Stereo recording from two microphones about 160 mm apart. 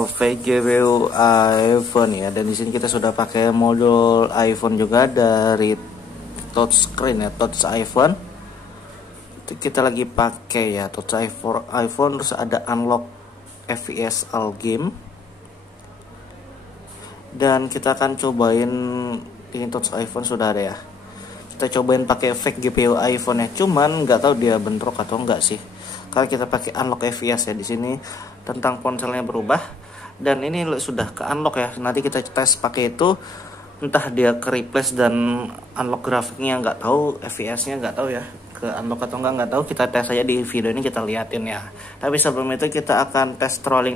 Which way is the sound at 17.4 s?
25° left (ahead or behind).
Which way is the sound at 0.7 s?
20° left (ahead or behind).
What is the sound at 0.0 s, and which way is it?
Speech, 10° right (ahead or behind).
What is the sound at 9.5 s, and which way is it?
Speech, 25° left (ahead or behind).